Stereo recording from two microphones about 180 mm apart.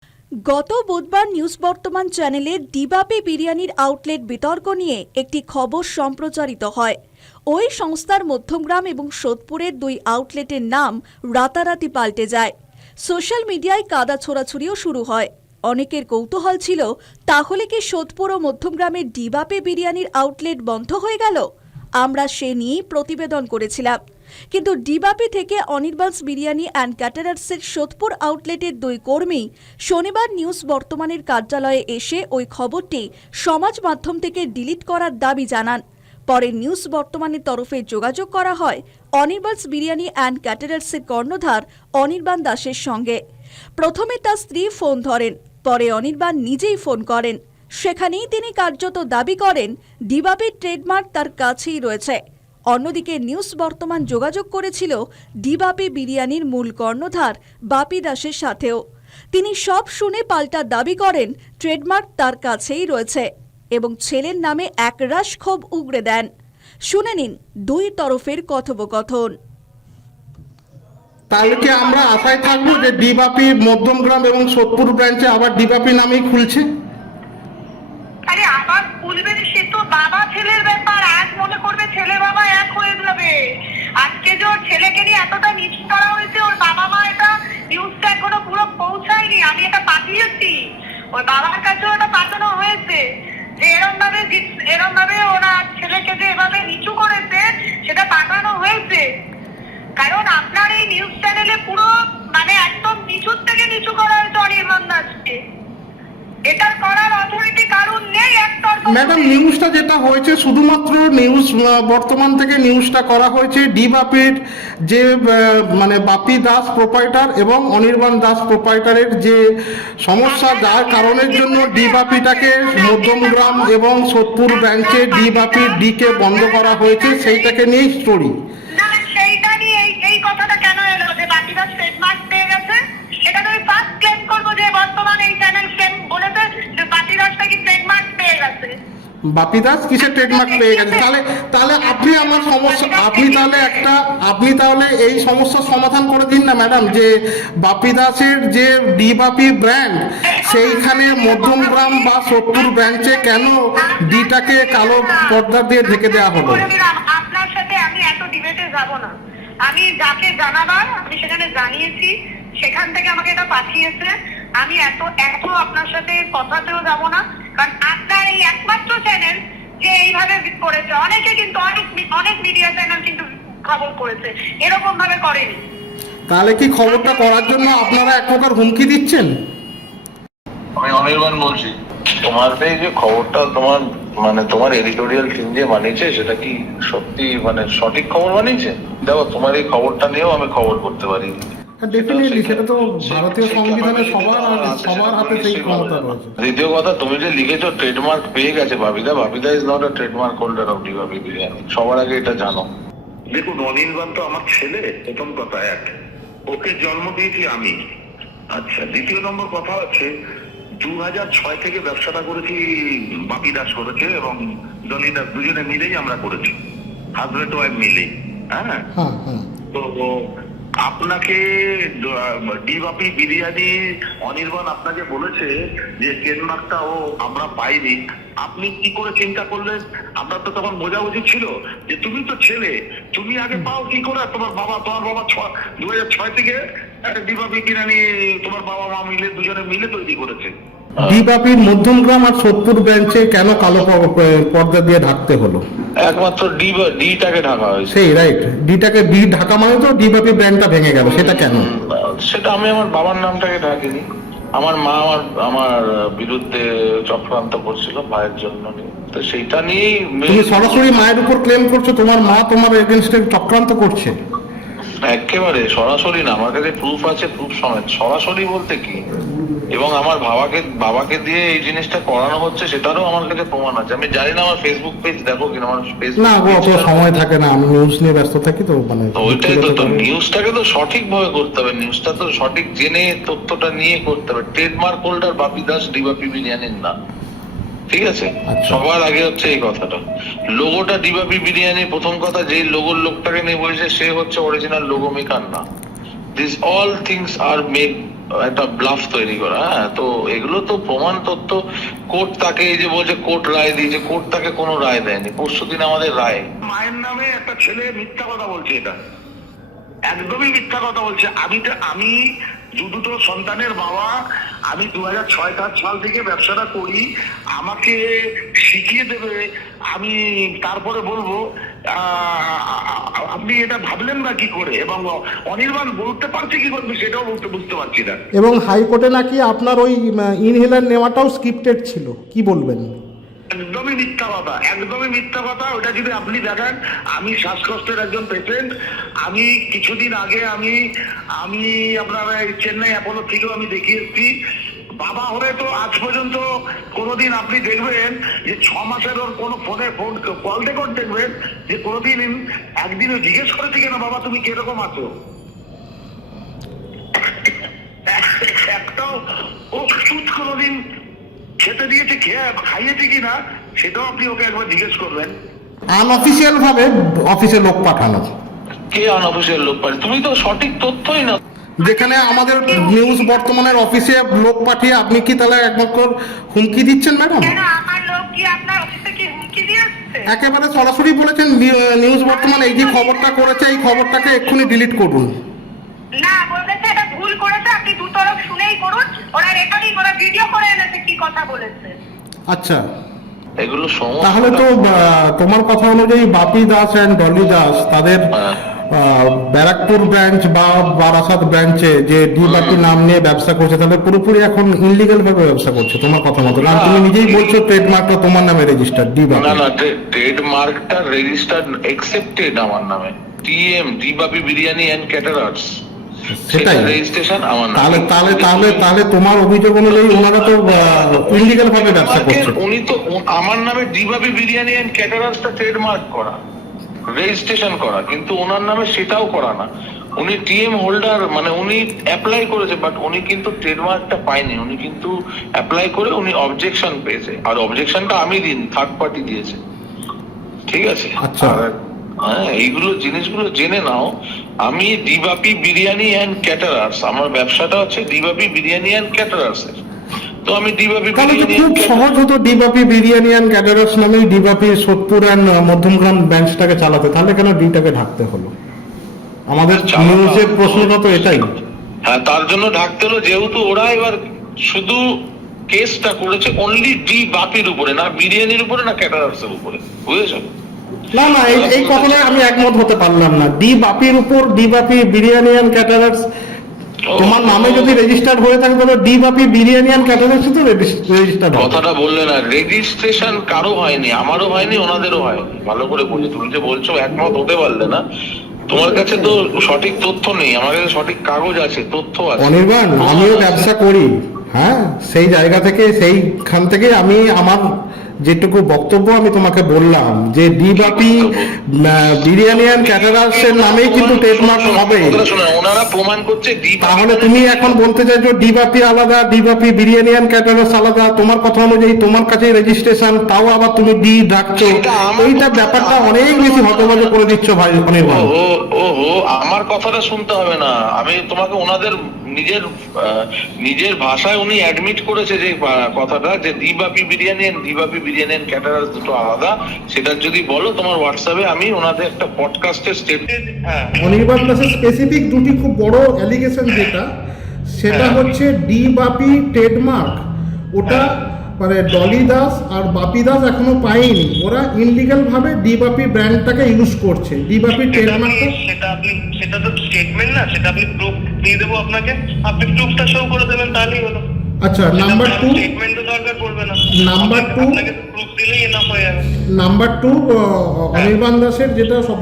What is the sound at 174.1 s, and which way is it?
A woman's voice, 10° right (ahead or behind).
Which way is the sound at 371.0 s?
10° left (ahead or behind).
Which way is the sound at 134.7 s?
10° left (ahead or behind).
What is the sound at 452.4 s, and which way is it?
A man's voice, 75° left (ahead or behind).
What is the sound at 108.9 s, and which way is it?
A man's voice, 65° left (ahead or behind).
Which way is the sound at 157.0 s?
10° right (ahead or behind).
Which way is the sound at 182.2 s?
10° right (ahead or behind).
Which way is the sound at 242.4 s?
65° left (ahead or behind).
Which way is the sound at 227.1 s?
10° left (ahead or behind).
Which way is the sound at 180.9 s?
10° left (ahead or behind).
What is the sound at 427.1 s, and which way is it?
A man's voice, 5° left (ahead or behind).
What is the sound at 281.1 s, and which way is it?
A man's voice, 5° left (ahead or behind).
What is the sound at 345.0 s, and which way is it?
A man's voice, 10° left (ahead or behind).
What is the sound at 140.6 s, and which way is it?
A man's voice, 65° left (ahead or behind).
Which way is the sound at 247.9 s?
70° left (ahead or behind).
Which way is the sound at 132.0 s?
10° right (ahead or behind).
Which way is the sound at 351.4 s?
15° left (ahead or behind).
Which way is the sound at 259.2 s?
5° left (ahead or behind).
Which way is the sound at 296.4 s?
Centre (ahead or behind).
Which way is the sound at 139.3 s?
60° left (ahead or behind).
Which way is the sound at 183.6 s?
10° left (ahead or behind).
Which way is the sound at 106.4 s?
5° right (ahead or behind).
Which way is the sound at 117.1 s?
60° left (ahead or behind).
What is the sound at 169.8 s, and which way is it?
A woman's voice, 10° right (ahead or behind).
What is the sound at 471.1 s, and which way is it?
A man's voice, 45° left (ahead or behind).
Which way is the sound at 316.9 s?
15° left (ahead or behind).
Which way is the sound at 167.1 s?
10° right (ahead or behind).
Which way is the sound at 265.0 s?
5° left (ahead or behind).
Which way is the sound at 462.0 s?
5° left (ahead or behind).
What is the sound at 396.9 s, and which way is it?
A man's voice, 75° left (ahead or behind).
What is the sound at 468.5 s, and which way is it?
A man's voice, centre (ahead or behind).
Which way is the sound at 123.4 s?
60° left (ahead or behind).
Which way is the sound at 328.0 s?
5° left (ahead or behind).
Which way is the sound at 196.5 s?
10° left (ahead or behind).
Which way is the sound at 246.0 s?
5° left (ahead or behind).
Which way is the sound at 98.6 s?
10° right (ahead or behind).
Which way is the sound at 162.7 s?
10° right (ahead or behind).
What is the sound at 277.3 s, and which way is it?
A man's voice, 70° left (ahead or behind).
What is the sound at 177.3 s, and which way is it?
A man's voice, 65° left (ahead or behind).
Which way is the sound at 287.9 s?
5° left (ahead or behind).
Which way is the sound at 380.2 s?
70° left (ahead or behind).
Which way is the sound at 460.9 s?
50° left (ahead or behind).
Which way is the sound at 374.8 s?
70° left (ahead or behind).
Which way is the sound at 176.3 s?
75° left (ahead or behind).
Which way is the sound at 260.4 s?
70° left (ahead or behind).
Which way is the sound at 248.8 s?
85° left.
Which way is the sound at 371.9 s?
65° left (ahead or behind).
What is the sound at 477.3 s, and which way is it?
A man's voice, 50° left (ahead or behind).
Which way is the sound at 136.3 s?
10° right (ahead or behind).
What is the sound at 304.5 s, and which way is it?
Speech, centre (ahead or behind).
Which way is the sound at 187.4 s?
10° left (ahead or behind).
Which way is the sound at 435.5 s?
5° left (ahead or behind).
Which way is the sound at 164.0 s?
10° right (ahead or behind).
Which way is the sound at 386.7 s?
10° right (ahead or behind).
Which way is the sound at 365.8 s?
60° left (ahead or behind).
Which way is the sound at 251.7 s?
5° left (ahead or behind).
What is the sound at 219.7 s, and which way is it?
A man's voice, 10° left (ahead or behind).